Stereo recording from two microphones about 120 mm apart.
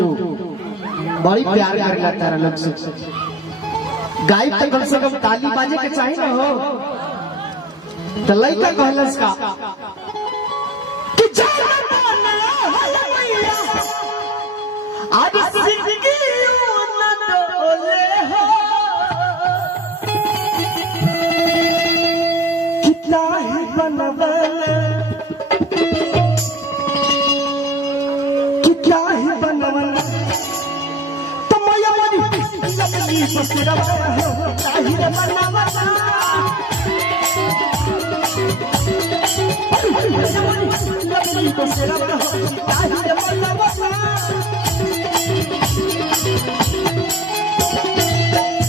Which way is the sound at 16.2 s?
25° left (ahead or behind).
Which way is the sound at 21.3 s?
15° right (ahead or behind).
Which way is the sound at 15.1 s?
25° left (ahead or behind).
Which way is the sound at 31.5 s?
25° left (ahead or behind).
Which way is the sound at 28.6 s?
25° left (ahead or behind).